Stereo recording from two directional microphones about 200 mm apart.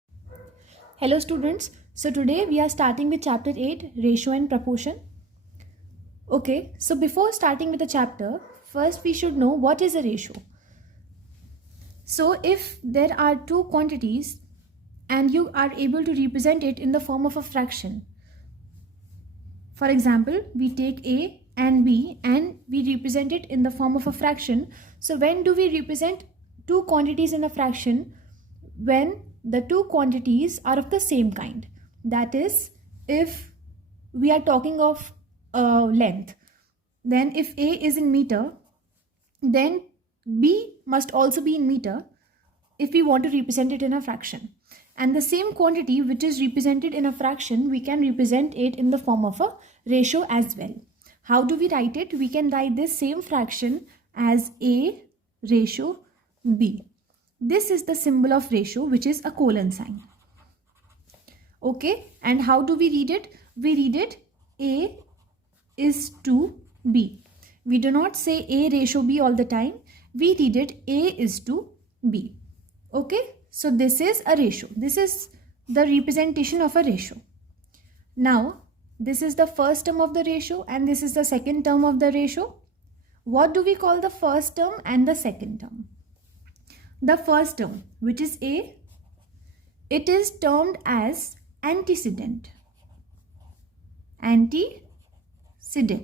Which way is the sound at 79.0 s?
45° right (ahead or behind).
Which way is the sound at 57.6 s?
50° right (ahead or behind).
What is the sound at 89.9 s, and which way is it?
Speech, 50° right (ahead or behind).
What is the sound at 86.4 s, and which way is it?
Speech, 55° right (ahead or behind).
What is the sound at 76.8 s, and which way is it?
Speech, 45° right (ahead or behind).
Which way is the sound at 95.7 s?
45° right (ahead or behind).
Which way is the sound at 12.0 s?
55° right (ahead or behind).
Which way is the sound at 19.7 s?
55° right (ahead or behind).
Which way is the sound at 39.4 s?
50° right (ahead or behind).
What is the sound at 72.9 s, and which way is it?
A woman's voice, 45° right (ahead or behind).